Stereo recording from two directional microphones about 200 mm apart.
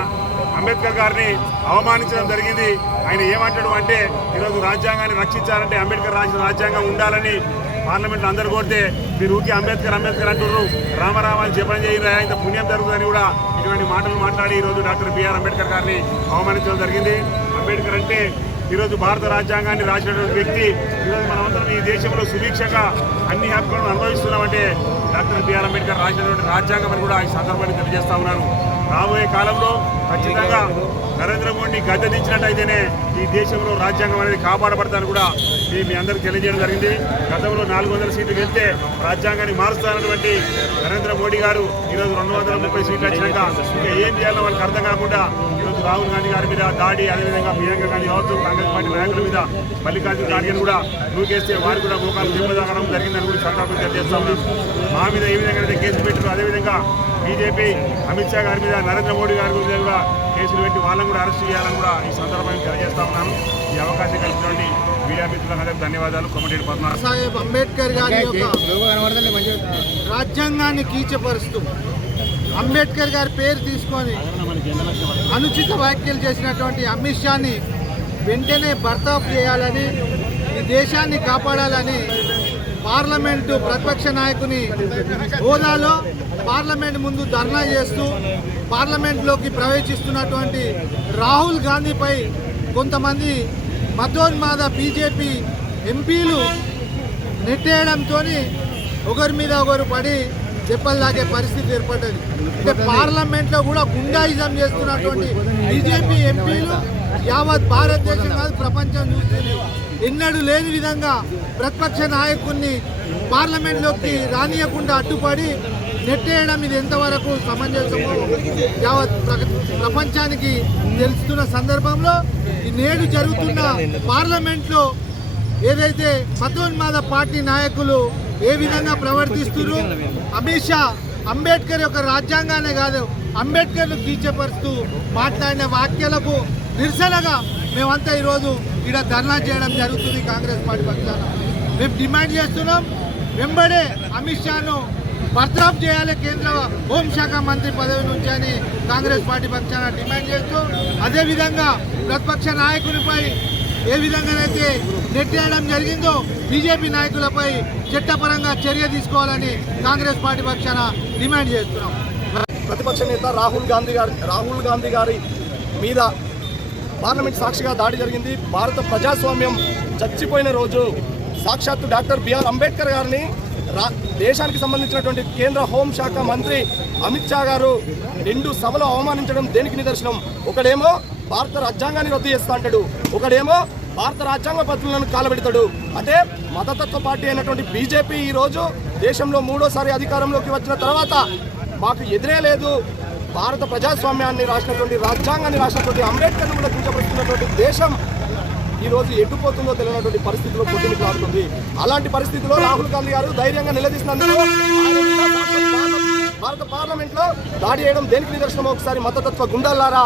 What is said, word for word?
అంబేద్కర్ గారిని అవమానించడం జరిగింది. ఆయన ఏమంటాడు అంటే ఈరోజు రాజ్యాంగాన్ని రక్షించాలంటే అంబేద్కర్ రాసిన రాజ్యాంగం ఉండాలని పార్లమెంట్లో అందరు కోరితే మీరు ఊరికి అంబేద్కర్ అంబేద్కర్ అంటున్నారు, రామరామాన్ని జపం చేయరా ఇంత పుణ్యం జరుగుతుందని కూడా ఇటువంటి మాటలు మాట్లాడి ఈరోజు డాక్టర్ బిఆర్ అంబేద్కర్ గారిని అవమానించడం జరిగింది. అంబేద్కర్ అంటే ఈరోజు భారత రాజ్యాంగాన్ని రాసినటువంటి వ్యక్తి. ఈరోజు మనమందరం ఈ దేశంలో సుభిక్షంగా అన్ని హక్కులను అనుభవిస్తున్నామంటే డాక్టర్ బిఆర్ అంబేద్కర్ రాసినటువంటి రాజ్యాంగం అని కూడా ఈ సందర్భాన్ని తెలియజేస్తా ఉన్నాను. రాబోయే కాలంలో ఖచ్చితంగా నరేంద్ర మోడీని గద్దె దించినట్టయితేనే ఈ దేశంలో రాజ్యాంగం అనేది కాపాడబడతానని కూడా మీ అందరికీ తెలియజేయడం జరిగింది. గతంలో నాలుగు వందల సీట్లు వెళ్తే రాజ్యాంగాన్ని మారుస్తానటువంటి నరేంద్ర మోడీ గారు ఈరోజు రెండు వందల ముప్పై సీట్లు వచ్చినాక ఇంకా ఏం చేయాలో వాళ్ళకి అర్థం కాకుండా ఈరోజు రాహుల్ గాంధీ గారి మీద దాడి, అదేవిధంగా ప్రియాంక గాంధీ కావచ్చు, కాంగ్రెస్ పార్టీ నాయకుల మీద మల్లికార్జున ఖార్గే కూడా దూకేస్తే వారు కూడా మోకాలు దెబ్బతాగడం జరిగిందని కూడా సందర్భం తెలియజేస్తా ఉన్నాను. మా మీద ఏ విధంగా అయితే కేసు పెట్టారు, అదేవిధంగా బీజేపీ అమిత్ షా గారి మీద నరేంద్ర మోడీ గారి మీద కూడా కేసులు పెట్టి వాళ్ళని కూడా అరెస్ట్ చేయాలని కూడా ఈ సందర్భంగా తెలియజేస్తా ఉన్నాను. ఈ అవకాశం కలిగినటువంటి మీడియా మిత్రులందరికీ ధన్యవాదాలు. కొమ్మటిరెడ్డి పద్మనాభ సాహెబ్ అంబేద్కర్ గారి యొక్క రాజ్యాంగాన్ని కీచపరుస్తూ అంబేద్కర్ గారి పేరు తీసుకొని అనుచిత వ్యాఖ్యలు చేసినటువంటి అమిత్ షాని వెంటనే బర్తాఫ్ చేయాలని, ఈ దేశాన్ని కాపాడాలని పార్లమెంటు ప్రతిపక్ష నాయకుని హోదాలో పార్లమెంట్ ముందు ధర్నా చేస్తూ పార్లమెంట్లోకి ప్రవేశిస్తున్నటువంటి రాహుల్ గాంధీపై కొంతమంది మతోన్మాద బీజేపీ ఎంపీలు నెట్టేయడంతో ఒకరి మీద ఒకరు పడి దెబ్బలు తాగే పరిస్థితి ఏర్పడ్డది. అంటే పార్లమెంట్లో కూడా గుండాయిజం చేస్తున్నటువంటి బీజేపీ ఎంపీలు యావత్ భారతదేశం కాదు ప్రపంచం చూస్తుంది. ఎన్నడూ లేని విధంగా ప్రతిపక్ష నాయకుడిని పార్లమెంట్లోకి రానియకుండా అడ్డుపడి నెట్టేయడం ఇది ఎంతవరకు సమంజసమో యావత్ ప్రపంచానికి తెలుస్తున్న సందర్భంలో ఈ నేడు జరుగుతున్న పార్లమెంట్లో ఏదైతే మతోన్మాద పార్టీ నాయకులు ఏ విధంగా ప్రవర్తిస్తున్నారు, అమిత్ షా అంబేద్కర్ యొక్క రాజ్యాంగానే కాదు అంబేద్కర్ను కించపరుస్తూ మాట్లాడిన వ్యాఖ్యలకు నిరసనగా మేమంతా ఈరోజు ఇక్కడ ధర్నా చేయడం జరుగుతుంది. కాంగ్రెస్ పార్టీ పక్షాన మేము డిమాండ్ చేస్తున్నాం, వెంబడే అమిత్ షాను బర్తరఫ్ చేయాలి కేంద్ర హోంశాఖ మంత్రి పదవి నుంచి అని కాంగ్రెస్ పార్టీ పక్షాన డిమాండ్ చేస్తూ, అదేవిధంగా ప్రతిపక్ష నాయకునిపై ఏ విధంగానైతే నెట్టేయడం జరిగిందో బీజేపీ నాయకులపై చట్టపరంగా చర్య తీసుకోవాలని కాంగ్రెస్ పార్టీ పక్షాన డిమాండ్ చేస్తున్నాం. ప్రతిపక్ష నేత రాహుల్ గాంధీ గారి రాహుల్ గాంధీ గారి మీద పార్లమెంట్ సాక్షిగా దాడి జరిగింది. భారత ప్రజాస్వామ్యం చచ్చిపోయిన రోజు సాక్షాత్తు డాక్టర్ బిఆర్ అంబేద్కర్ గారిని దేశానికి సంబంధించినటువంటి కేంద్ర హోంశాఖ మంత్రి అమిత్ షా గారు రెండు సభలు అవమానించడం దేనికి నిదర్శనం? ఒకడేమో భారత రాజ్యాంగాన్ని రద్దు చేస్తా అంటాడు, ఒకడేమో భారత రాజ్యాంగ పద్ధతులను కాలబెడతాడు. అంటే మతతత్వ పార్టీ అయినటువంటి బీజేపీ ఈరోజు దేశంలో మూడోసారి అధికారంలోకి వచ్చిన తర్వాత మాకు ఎదురే లేదు, భారత ప్రజాస్వామ్యాన్ని రాసినటువంటి రాజ్యాంగాన్ని రాసినటువంటి అంబేద్కర్ను కూడా కించపరుస్తున్నటువంటి దేశం ఈరోజు ఎటుపోతుందో తెలియనటువంటి పరిస్థితిలో కొట్టుమిట్లాడుతుంది. అలాంటి పరిస్థితిలో రాహుల్ గాంధీ గారు ధైర్యంగా నిలదీసినందుకు భారత పార్లమెంట్లో దాడి చేయడం దేనికి నిదర్శనం? ఒకసారి మతతత్వ గుండాలారా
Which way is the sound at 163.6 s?
Centre (ahead or behind).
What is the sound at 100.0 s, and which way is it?
Speech, 25° left (ahead or behind).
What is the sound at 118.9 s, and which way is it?
Speech, 25° left (ahead or behind).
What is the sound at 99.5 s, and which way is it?
Speech, 5° left (ahead or behind).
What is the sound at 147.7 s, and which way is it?
Speech, 25° left (ahead or behind).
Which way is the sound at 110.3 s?
25° left (ahead or behind).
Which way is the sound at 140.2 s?
25° left (ahead or behind).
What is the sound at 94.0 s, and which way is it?
Speech, 5° left (ahead or behind).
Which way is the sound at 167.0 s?
5° left (ahead or behind).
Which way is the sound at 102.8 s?
Centre (ahead or behind).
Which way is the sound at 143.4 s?
5° left (ahead or behind).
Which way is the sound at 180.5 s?
Centre (ahead or behind).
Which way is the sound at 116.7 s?
25° left (ahead or behind).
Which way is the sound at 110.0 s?
Centre (ahead or behind).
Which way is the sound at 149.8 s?
5° left (ahead or behind).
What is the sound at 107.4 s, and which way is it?
Speech, centre (ahead or behind).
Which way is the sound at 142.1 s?
25° left (ahead or behind).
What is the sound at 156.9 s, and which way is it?
Speech, 5° left (ahead or behind).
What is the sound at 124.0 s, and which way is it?
Speech, centre (ahead or behind).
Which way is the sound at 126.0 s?
Centre (ahead or behind).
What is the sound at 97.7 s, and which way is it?
Speech, 5° left (ahead or behind).